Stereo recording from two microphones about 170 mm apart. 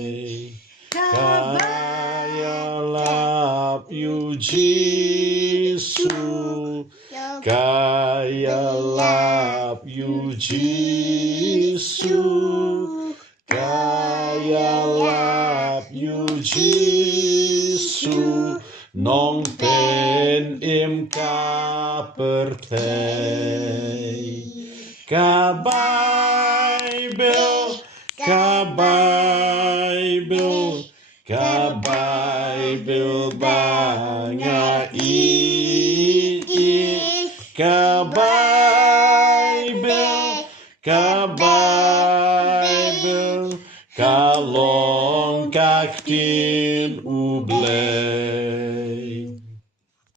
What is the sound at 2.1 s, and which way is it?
Mantra, 30° right (ahead or behind).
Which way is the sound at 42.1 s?
35° right (ahead or behind).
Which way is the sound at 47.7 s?
30° right (ahead or behind).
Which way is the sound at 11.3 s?
20° left (ahead or behind).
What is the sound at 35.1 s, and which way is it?
Mantra, 10° left (ahead or behind).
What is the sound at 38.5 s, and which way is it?
Carnatic music, 35° right (ahead or behind).